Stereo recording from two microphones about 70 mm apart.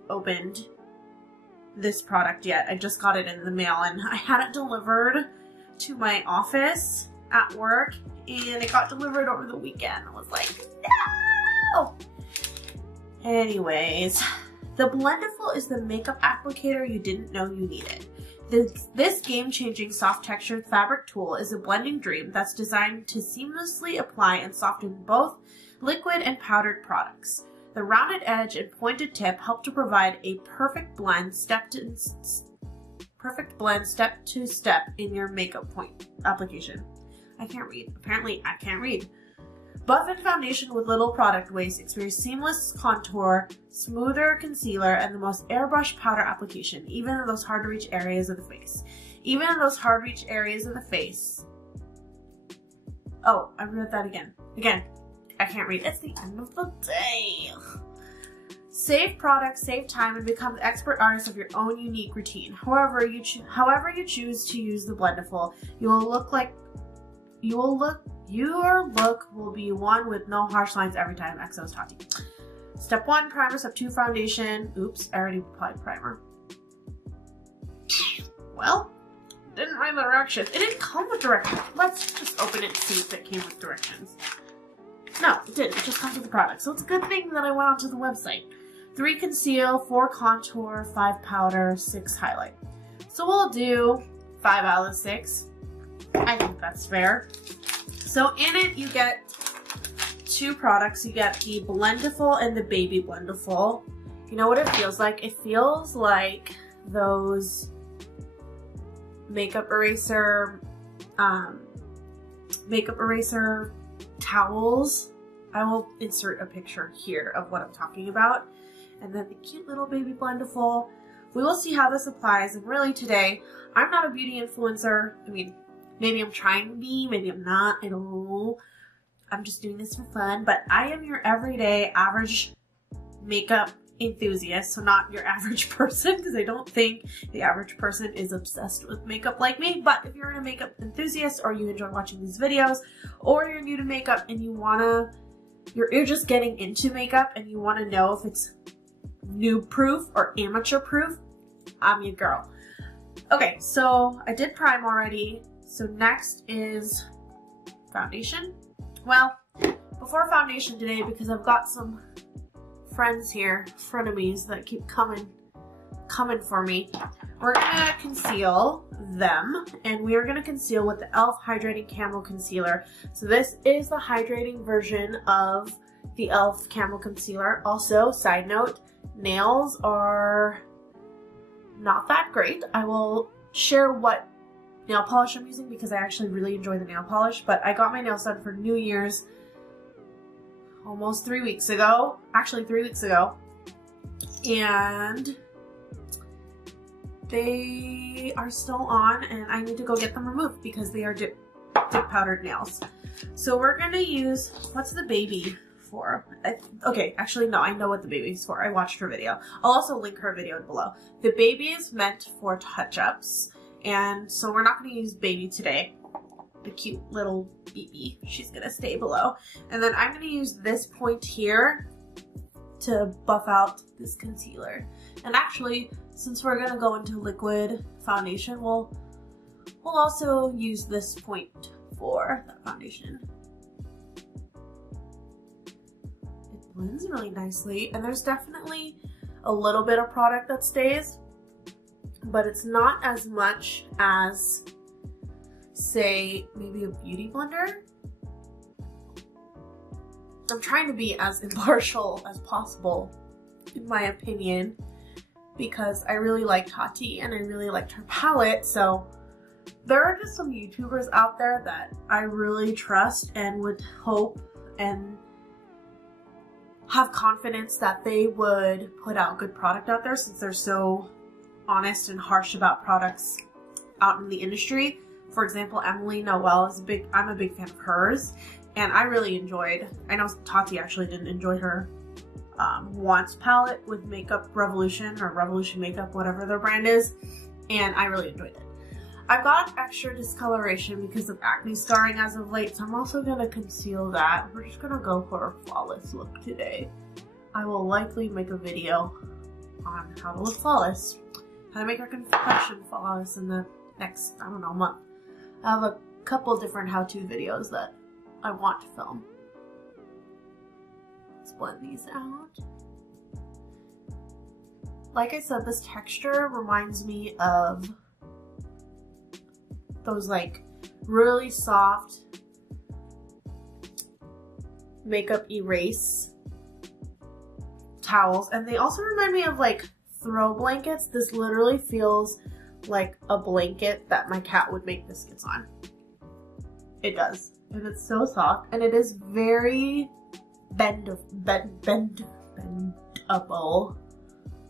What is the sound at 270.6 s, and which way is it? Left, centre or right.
Speech, left.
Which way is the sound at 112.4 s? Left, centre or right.
Centre.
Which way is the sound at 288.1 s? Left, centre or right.
Centre.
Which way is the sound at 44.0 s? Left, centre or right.
Centre.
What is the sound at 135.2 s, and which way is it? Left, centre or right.
Speech, right.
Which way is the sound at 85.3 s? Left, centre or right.
Centre.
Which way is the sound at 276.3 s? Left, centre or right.
Centre.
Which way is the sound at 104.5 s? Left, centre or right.
Right.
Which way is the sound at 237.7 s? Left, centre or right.
Centre.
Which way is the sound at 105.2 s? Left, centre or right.
Centre.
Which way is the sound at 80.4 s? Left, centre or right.
Centre.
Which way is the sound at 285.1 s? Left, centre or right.
Centre.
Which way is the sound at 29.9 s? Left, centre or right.
Centre.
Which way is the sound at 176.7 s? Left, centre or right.
Centre.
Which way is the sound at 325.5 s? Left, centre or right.
Centre.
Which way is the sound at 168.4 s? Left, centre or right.
Centre.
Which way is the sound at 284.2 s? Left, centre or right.
Centre.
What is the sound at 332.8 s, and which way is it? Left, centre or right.
Speech, centre.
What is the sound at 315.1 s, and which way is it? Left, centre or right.
A woman's voice, centre.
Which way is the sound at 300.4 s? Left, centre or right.
Centre.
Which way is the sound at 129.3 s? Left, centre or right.
Centre.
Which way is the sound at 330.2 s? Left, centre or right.
Centre.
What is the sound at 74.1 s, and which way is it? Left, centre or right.
A woman's voice, centre.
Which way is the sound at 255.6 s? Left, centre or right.
Centre.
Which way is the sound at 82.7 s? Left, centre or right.
Left.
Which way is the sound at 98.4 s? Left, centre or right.
Right.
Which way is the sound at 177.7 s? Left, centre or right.
Right.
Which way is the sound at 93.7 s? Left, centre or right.
Centre.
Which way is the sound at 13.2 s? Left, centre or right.
Right.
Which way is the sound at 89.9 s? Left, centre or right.
Centre.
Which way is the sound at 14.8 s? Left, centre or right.
Centre.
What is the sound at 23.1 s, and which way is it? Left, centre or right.
A woman's voice, centre.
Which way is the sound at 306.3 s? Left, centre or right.
Centre.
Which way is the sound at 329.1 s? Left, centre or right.
Centre.